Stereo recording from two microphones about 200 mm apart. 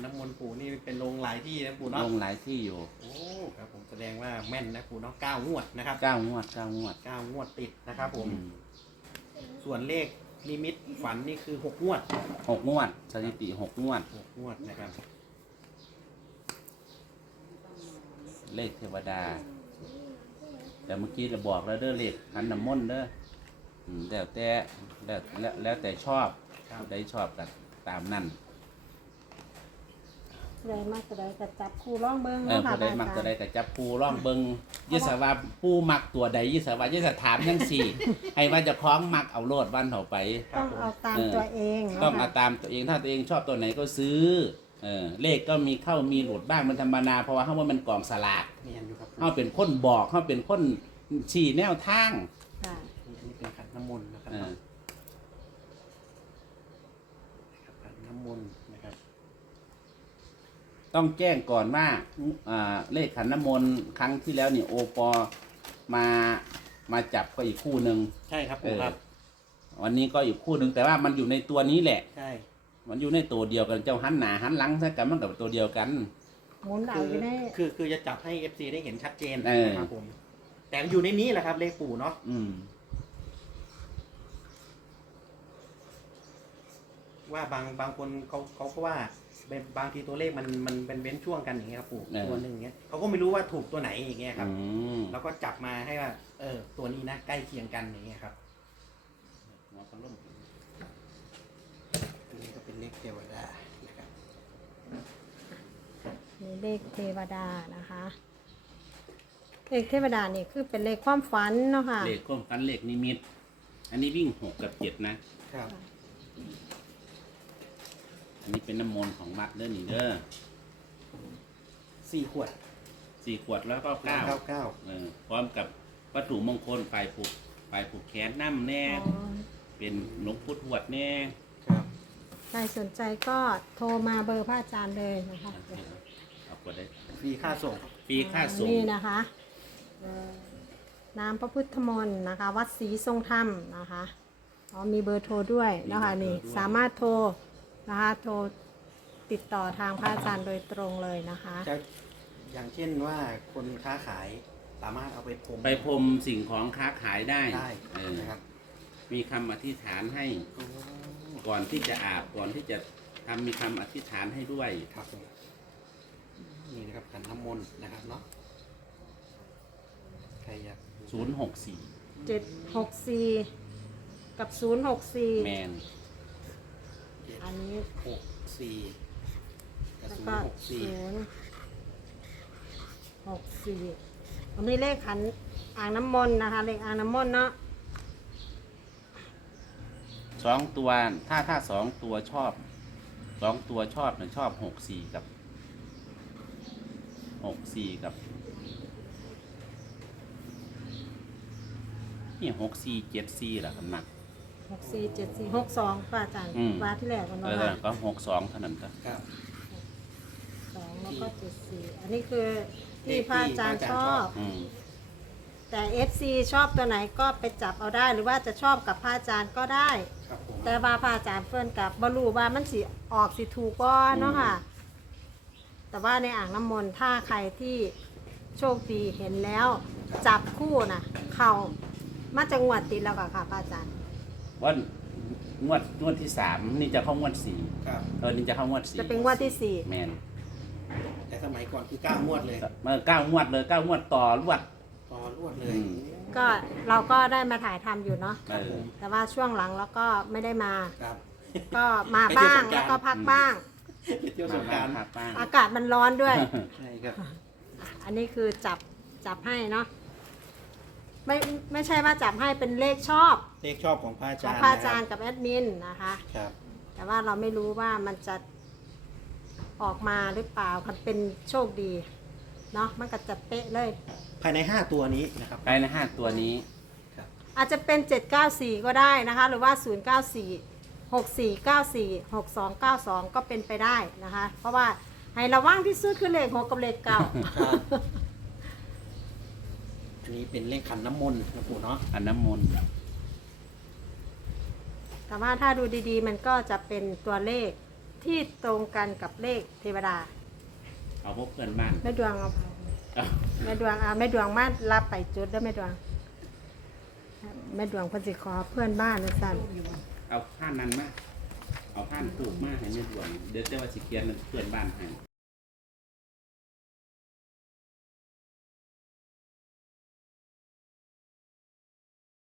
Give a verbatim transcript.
น้ำมนต์ปู่นี่เป็นลงหลายที่นะปู่เนาะลงหลายที่อยู่โอ้ครับผมแสดงว่าแม่นนะปู่เนาะเก้างวดนะครับเก้างวดเก้างวดเก้างวดติดนะครับผมส่วนเลขนิมิตฝันนี่คือหกงวดหกงวดสถิติหกงวดหกงวดนะครับเลขเทวดาแต่เมื่อกี้เราบอกแล้วเด้อเลขขันน้ำมนต์เด้อแล้วแต่แล้วแล้วแต่ชอบได้ชอบกันตามนั่นได้มากก็ได้กระจับคู่ร่องเบิ้งเออได้มากก็ได้กระจับคู่ร่องเบิ้งยิ่งสว่าผู้มักตัวใดยิ่งสว่ายิ่งสถามยังสี่ให้ว่าจะคล้องมักเอาโลดวันเถาไปต้องเอาตามตัวเองต้องเอาตามตัวเองถ้าตัวเองชอบตัวไหนก็ซื้อเออเลขก็มีเข้ามีหลุดบ้างมันธรรมดาเพราะว่าเขาว่ามันกล่องสลากเขาเป็นคนบอกเขาเป็นคนชี้แนวทางนี่เป็นขันน้ำมนต์นะครับขันน้ำมนต์นะครับต้องแจ้งก่อนว่าเลขขันน้ำมนต์ครั้งที่แล้วเนี่ยโอปอมามาจับก็อีกคู่หนึ่งใช่ครับผมครับวันนี้ก็อีกคู่หนึ่งแต่ว่ามันอยู่ในตัวนี้แหละใช่มันอยู่ในตัวเดียวกันเจ้าหันหนาหันหลังซะกันมันกับตัวเดียวกันหมุนเอาอยู่ในคือคือจะจับให้ เอฟ ซี ได้เห็นชัดเจนนะครับผมแต่อยู่ในนี้แหละครับเลขปู่เนาะว่าบางบางคนเขาเขาก็ว่าบางทีตัวเลขมันมันเป็นเว้นช่วงกันอย่างเงี้ยครับปู่ตัวหนึ่งเงี้ยเขาก็ไม่รู้ว่าถูกตัวไหนอย่างเงี้ยครับแล้วก็จับมาให้ว่าเออตัวนี้นะใกล้เคียงกันอย่างเงี้ยครับอันนี้ก็เป็นเลขเทวดานะครับนี่เลขเทวดานะคะเลขเทวดาเนี่ยคือเป็นเลขความฝันเนาะค่ะเลขความฝันเลขนิมิตอันนี้วิ่งหกกับเจ็ดนะครับอันนี้เป็นน้ำมนต์ของวัดเด้อนี่เด้อสี่ขวดสี่ขวดแล้วก็เก้าเก้าเก้าเออพร้อมกับวัตถุมงคลฝ่ายผูกฝ่ายผูกแขนน้ำแน่เป็นหลวงปู่ทวดแน่ครับใครสนใจก็โทรมาเบอร์พระอาจารย์เลยนะคะเอากดได้ฟรีค่าส่งฟรีค่าส่งนี่นะคะน้ำพระพุทธมนต์นะคะวัดศรีทรงธรรมนะคะอ๋อมีเบอร์โทรด้วยนะคะนี่สามารถโทรนะคะโทรติดต่อทางพระอาจารย์โดยตรงเลยนะคะอย่างเช่นว่าคนค้าขายสามารถเอาไปพรมไปพรมสิ่งของค้าขายได้ได้นะครับมีคำอธิษฐานให้ก่อนที่จะอาบก่อนที่จะทำมีคำอธิษฐานให้ด้วยครับ นี่นะครับขันน้ำมนต์นะครับเนาะใครอยากศูนย์หกสี่เจ็ดหกสี่กับศูนย์หกสี่แมนอันนี้หกสี่กับศูนย์หกสี่ศูนย์หกสี่อันนี้เลขขันอ่างน้ำมนต์นะคะเลขอ่างน้ำมนต์เนาะสองตัวถ้าถ้าสองตัวชอบสองตัวชอบเนี่ยชอบหกสี่กับหกสี่กับนี่หกสี่เจ็ดสี่แหละครับมักหกสี่เจ็ดสี่หกสองป้าจันป้าที่แรกกันเนาะก็หกสองเท่านั้นครับสองแล้วก็เจ็ดสี่อันนี้คือที่ป้าจันชอบแต่เอฟซีชอบตัวไหนก็ไปจับเอาได้หรือว่าจะชอบกับป้าจันก็ได้แต่ว่าป้าจันเฟิร์นกับบลูว่ามันสิออกสิถูกก็เนาะค่ะแต่ว่าในอ่างน้ำมนต์ถ้าใครที่โชคดีเห็นแล้วจับคู่นะเข่ามาจังหวัดติดแล้วค่ะป้าจันวันงวดงวดที่สามนี่จะเข้างวดสี่เออนี่จะเข้างวดสี่จะเป็นงวดที่สี่แมนแต่สมัยก่อนคือเก้างวดเลยเมื่อเก้างวดเลยเก้างวดต่อรวดต่อรวดเลยก็เราก็ได้มาถ่ายทำอยู่เนาะแต่ว่าช่วงหลังเราก็ไม่ได้มาก็มาบ้างแล้วก็พักบ้างอากาศมันร้อนด้วยใช่ครับอันนี้คือจับจับให้เนาะไม่ไม่ใช่ว่าจับให้เป็นเลขชอบเลขชอบของพระอาจารย์ของพระอาจารย์กับแอดมินนะคะครับแต่ว่าเราไม่รู้ว่ามันจะออกมาหรือเปล่ามันเป็นโชคดีเนาะมันก็จะเป๊ะเลยภายในห้าตัวนี้นะครับภายในห้าตัวนี้อาจจะเป็นเจ็ดเก้าสี่ก็ได้นะคะหรือว่าศูนย์เก้าสี่หกสี่เก้าสี่หกสองเก้าสองก็เป็นไปได้นะคะเพราะว่าให้ระวังที่สุดคือเลขหกกับเลขเก้าอันนี้เป็นเลขขันน้ำมนต์นะปู่เนาะขันน้ำมนต์แต่ว่าถ้าดูดีๆมันก็จะเป็นตัวเลขที่ตรงกันกับเลขเทวดาเอาพบเพื่อนบ้านแม่ดวงเอาแม่ดวงเอาแม่ดวงมารับไปจุดได้แม่ดวงแม่ดวงเพิ่นสิขอเพื่อนบ้านนะสั่นเอาผ้านั้นมาเอาผ้าผูกมาให้แม่ดวงเดี๋ยวจะว่าสิเขียนเพื่อนบ้านให้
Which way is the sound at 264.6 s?
10° left (ahead or behind).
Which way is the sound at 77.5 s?
Centre (ahead or behind).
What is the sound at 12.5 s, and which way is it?
Speech, 15° left (ahead or behind).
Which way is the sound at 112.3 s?
40° left (ahead or behind).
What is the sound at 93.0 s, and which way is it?
Speech, 10° left (ahead or behind).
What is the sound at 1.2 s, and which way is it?
Speech, 10° left (ahead or behind).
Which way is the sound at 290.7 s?
30° right (ahead or behind).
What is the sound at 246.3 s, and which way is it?
A woman's voice, 5° left (ahead or behind).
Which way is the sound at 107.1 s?
10° left (ahead or behind).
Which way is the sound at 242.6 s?
15° left (ahead or behind).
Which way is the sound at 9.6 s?
5° left (ahead or behind).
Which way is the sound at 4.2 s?
5° left (ahead or behind).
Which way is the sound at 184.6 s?
10° left (ahead or behind).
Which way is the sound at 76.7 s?
10° right (ahead or behind).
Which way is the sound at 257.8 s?
5° left (ahead or behind).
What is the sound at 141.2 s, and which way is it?
A woman's voice, 15° left (ahead or behind).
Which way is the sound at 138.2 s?
45° left (ahead or behind).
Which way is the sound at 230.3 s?
5° left (ahead or behind).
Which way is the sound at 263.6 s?
25° right (ahead or behind).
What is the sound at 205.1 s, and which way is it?
A woman's voice, 10° left (ahead or behind).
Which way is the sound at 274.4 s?
40° right (ahead or behind).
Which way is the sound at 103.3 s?
15° right (ahead or behind).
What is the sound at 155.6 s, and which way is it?
Speech, 40° left (ahead or behind).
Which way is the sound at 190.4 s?
5° left (ahead or behind).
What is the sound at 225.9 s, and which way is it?
A woman's voice, 5° left (ahead or behind).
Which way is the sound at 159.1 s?
45° left (ahead or behind).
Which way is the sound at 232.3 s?
10° left (ahead or behind).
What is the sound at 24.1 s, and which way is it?
Speech, 20° left (ahead or behind).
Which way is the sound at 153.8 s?
15° right (ahead or behind).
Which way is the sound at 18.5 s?
20° left (ahead or behind).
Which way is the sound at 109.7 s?
5° left (ahead or behind).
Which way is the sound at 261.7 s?
5° left (ahead or behind).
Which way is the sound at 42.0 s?
25° left (ahead or behind).